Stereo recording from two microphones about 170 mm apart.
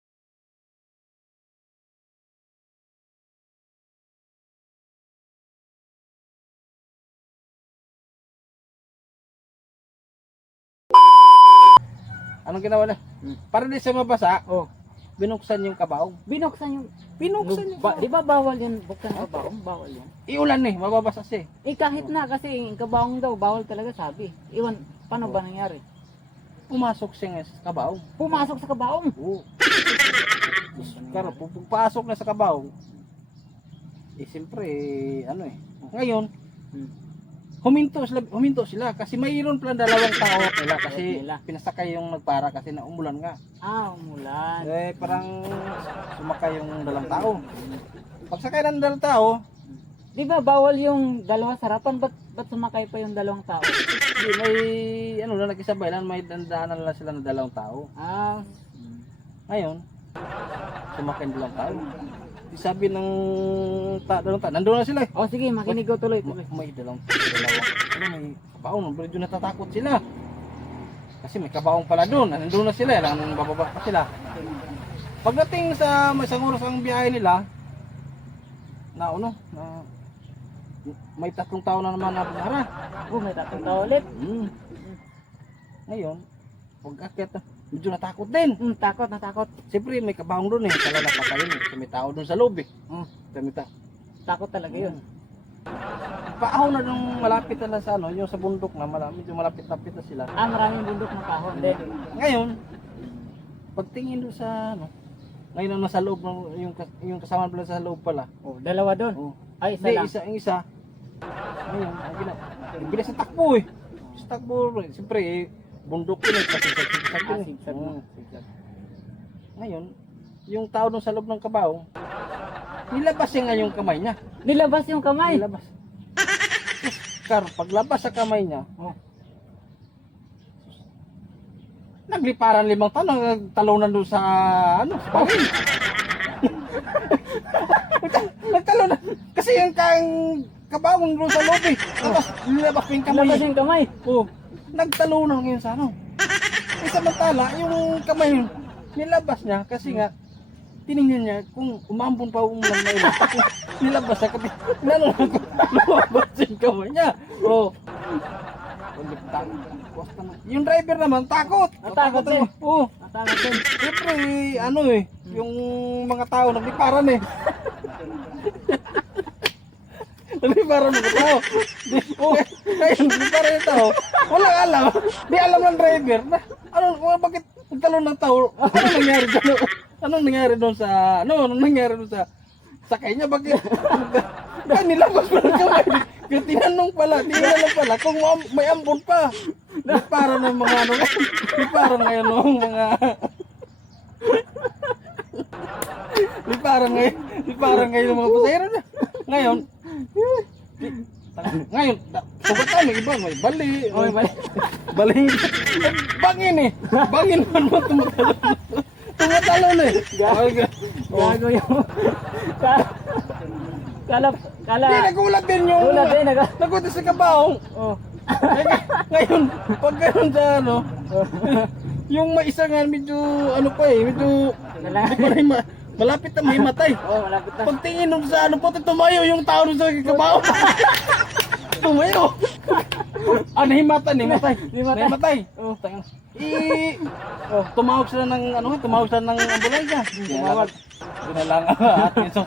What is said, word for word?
Anong ginawa na? Hmm. Para di siya mabasa, oh, binuksan yung kabaong. Binuksan yung... Binuksan yung... Ba, di ba bawal yun? Buksan yung kabaong? Bawal yun. Iulan eh, mababasa siya. Eh kahit oh. na kasi yung kabaong daw, bawal talaga sabi. Iwan, paano oh. ba nangyari? Pumasok siya sa kabaong. Pumasok sa kabaong? Oo. Pero pagpasok na sa kabaong, eh siyempre, eh, ano eh. Ngayon, hmm. Huminto sila, huminto sila kasi mayroon pala dalawang tao nila kasi pinasakay yung nagpara kasi na umulan nga. Ah, umulan. Eh parang sumakay yung dalawang tao. Pagsakay ng dalawang tao, di ba bawal yung dalawa sa harapan, ba't, ba't sumakay pa yung dalawang tao? Di, may ano na nakisabay lang, may dandaanan lang sila ng dalawang tao. Ah. Ngayon, sumakay ng dalawang tao. Sabi ng ta dalawang ta, nandoon na sila. Oh sige, makinig ko tuloy. May, may dalawang dalawa. Ano may kabaong, medyo natatakot sila. Kasi may kabaong pala doon. Nandoon na sila, lang bababa pa sila. Pagdating sa isang oras ang biyahe nila, na ano, na may tatlong tao na naman na bumara. Oh, may tatlong tao ulit. Hmm. Ngayon, pag-akyat medyo natakot din. Mm, takot, natakot. Siyempre may kabaong doon eh. Kala napatayin eh. May tao doon sa loob eh. Mm. Ta takot talaga yun. Paahaw na nung malapit na sa ano, yung sa bundok na malapit, medyo malapit-lapit na sila. Ah, maraming bundok na kahon. Mm. Ngayon, pagtingin doon sa ano, ngayon na nasa loob, yung, yung kasama pala sa loob pala. Oh, dalawa doon? Oh. Ay, isa Di, lang? isa, yung isa. Ngayon, ang bilis sa takbo eh. Sa takbo, siyempre eh. Bundok yun eh, kasi sigsag yun eh. Hmm. Ngayon, yung tao doon sa loob ng kabaong, nilabas niya nga yung kamay niya. Nilabas yung kamay? Nilabas. Kar, paglabas sa kamay niya, oh, nagliparan limang tanong, talunan doon sa, ano, sa bawin. Nagtalunan. Kasi yung kang kabaong doon sa loob eh. Tapos, nilabas yung kamay. Nilabas yung kamay? Oo. Nagtalunan ngayon sa ano. E samantala, yung kamay nilabas niya kasi nga tiningnan niya kung umambon pa umulan na ilan. Nilabas siya kasi nalunod ko lumabas yung kamay niya. Oh. Yung driver naman takot. Natakot eh. Oo. Natakot din. Siyempre ano eh, yung mga tao nagliparan eh. Nagliparan mga tao. Oh, ngayon, nagliparan yung tao. Walang alam. Di alam ng driver. Na, ano, bakit nagtalon ng tao? Anong nangyari doon? Anong nangyari doon sa, ano, anong nangyari doon sa sakay niya? Bakit? Ay, nilabas pa ng kamay. Kaya tinanong pala, tinanong pala kung may ambon pa. Nagpara ng mga, ano, nagpara ngayon ng mga, nagpara ngayon, nagpara ngayon ng mga pasahero na. Ngayon, ngayon, pagkatao may iba, may bali, oh, may bali, bali, bangin eh, bangin man mo tumatalo, tumatalo na eh. Gago, gago yung, kala, kala, hindi, nagulat din yung, nagulat din, nagulat sa kabaong, oh. Ngayon, pag gano'n sa ano, yung may isa nga medyo, ano pa eh, medyo, hindi pa malapit na mahimatay. Oh, malapit na. Pagtingin nung sa ano po, tumayo yung tao nung sa kabaong. Tumayo. Ah, nahimatan, nahimatay. Nahimatay. Oh, tanga. Eh, oh, tumawag sila ng ano, tumawag sila ng ambulansya. Tumawag. Doon na lang atin. So,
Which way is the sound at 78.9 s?
5° left (ahead or behind).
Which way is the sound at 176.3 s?
5° left (ahead or behind).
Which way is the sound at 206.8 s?
20° right (ahead or behind).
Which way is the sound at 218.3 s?
20° right (ahead or behind).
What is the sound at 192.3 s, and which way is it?
Speech, 50° left (ahead or behind).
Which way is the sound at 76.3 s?
40° left (ahead or behind).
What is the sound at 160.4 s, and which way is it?
Speech, centre (ahead or behind).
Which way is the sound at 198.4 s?
5° left (ahead or behind).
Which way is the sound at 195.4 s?
Centre (ahead or behind).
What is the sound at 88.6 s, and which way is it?
Speech, 20° right (ahead or behind).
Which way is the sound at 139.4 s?
5° left (ahead or behind).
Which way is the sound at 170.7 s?
Centre (ahead or behind).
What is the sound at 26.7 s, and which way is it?
Speech, centre (ahead or behind).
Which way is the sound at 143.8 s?
5° left (ahead or behind).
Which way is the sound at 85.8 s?
Centre (ahead or behind).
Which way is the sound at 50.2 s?
20° right (ahead or behind).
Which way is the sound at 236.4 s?
Centre (ahead or behind).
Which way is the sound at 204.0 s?
20° right (ahead or behind).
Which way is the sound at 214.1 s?
15° right (ahead or behind).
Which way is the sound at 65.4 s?
20° right (ahead or behind).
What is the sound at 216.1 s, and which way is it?
Speech, 15° right (ahead or behind).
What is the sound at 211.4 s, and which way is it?
Speech, 20° right (ahead or behind).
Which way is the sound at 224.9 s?
15° right (ahead or behind).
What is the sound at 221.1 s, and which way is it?
Speech, 20° right (ahead or behind).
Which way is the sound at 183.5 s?
15° right (ahead or behind).